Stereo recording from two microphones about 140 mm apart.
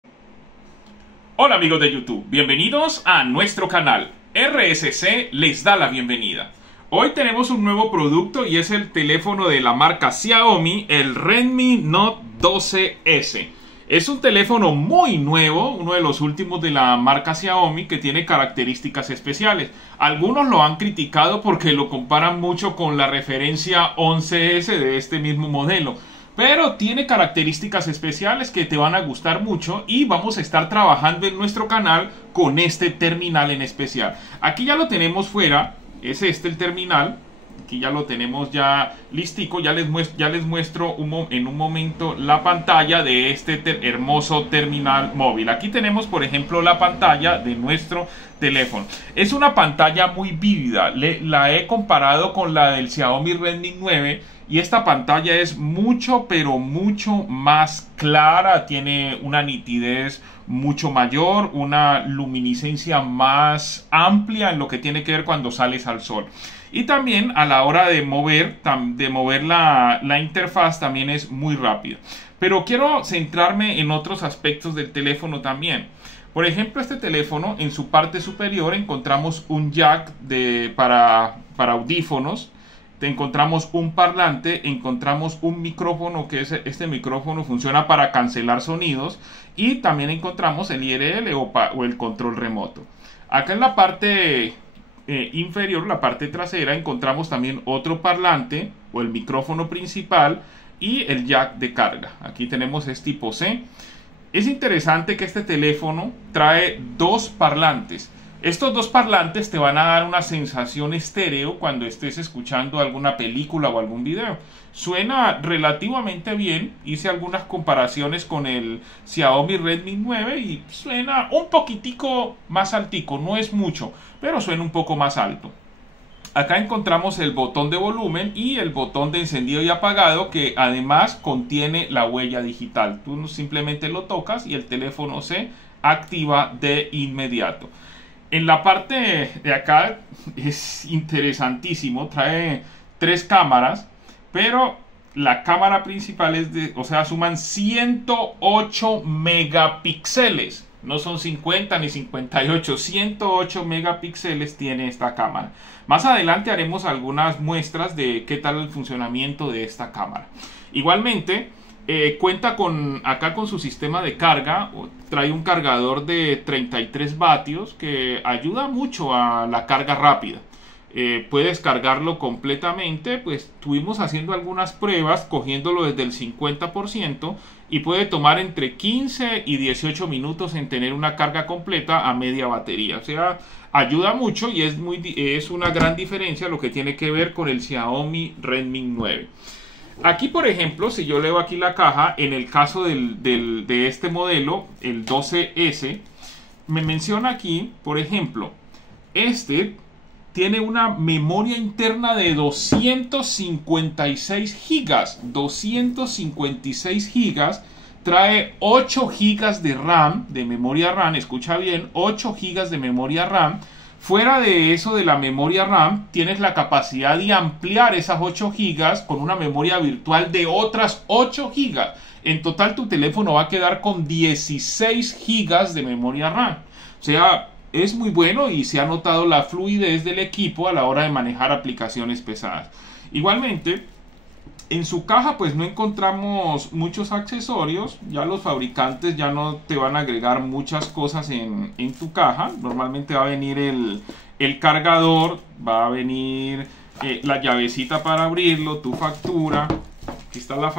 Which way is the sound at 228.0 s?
30° right (ahead or behind).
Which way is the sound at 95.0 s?
15° right (ahead or behind).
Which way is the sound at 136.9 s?
15° right (ahead or behind).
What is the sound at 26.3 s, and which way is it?
Speech, 30° right (ahead or behind).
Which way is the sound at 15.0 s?
30° right (ahead or behind).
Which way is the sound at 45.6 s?
10° right (ahead or behind).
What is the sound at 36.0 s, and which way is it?
Speech, 10° right (ahead or behind).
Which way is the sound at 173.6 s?
20° right (ahead or behind).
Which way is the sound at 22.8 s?
5° right (ahead or behind).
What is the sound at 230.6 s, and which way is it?
Speech, 20° right (ahead or behind).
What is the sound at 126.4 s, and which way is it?
Speech, 15° right (ahead or behind).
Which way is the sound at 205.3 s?
40° right (ahead or behind).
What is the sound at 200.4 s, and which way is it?
Speech, 15° right (ahead or behind).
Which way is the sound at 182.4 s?
10° right (ahead or behind).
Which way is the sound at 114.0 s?
15° right (ahead or behind).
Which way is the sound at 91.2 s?
25° right (ahead or behind).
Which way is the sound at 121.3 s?
5° right (ahead or behind).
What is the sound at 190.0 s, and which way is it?
Speech, 30° right (ahead or behind).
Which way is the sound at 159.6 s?
15° right (ahead or behind).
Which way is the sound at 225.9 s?
15° right (ahead or behind).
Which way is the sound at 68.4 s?
20° right (ahead or behind).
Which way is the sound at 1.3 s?
10° right (ahead or behind).